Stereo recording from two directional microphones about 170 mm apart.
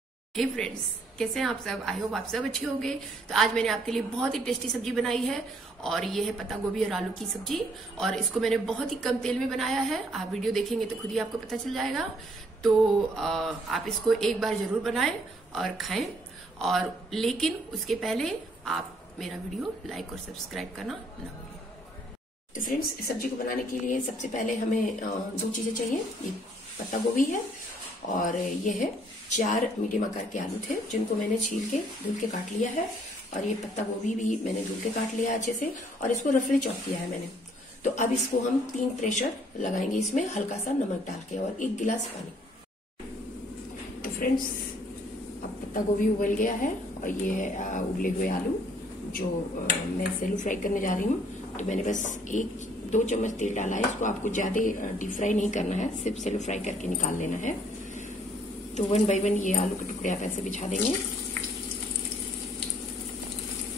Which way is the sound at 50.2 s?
50° left (ahead or behind).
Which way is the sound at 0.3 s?
5° left (ahead or behind).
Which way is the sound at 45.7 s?
50° left (ahead or behind).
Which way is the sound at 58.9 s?
45° left (ahead or behind).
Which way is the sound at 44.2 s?
55° left (ahead or behind).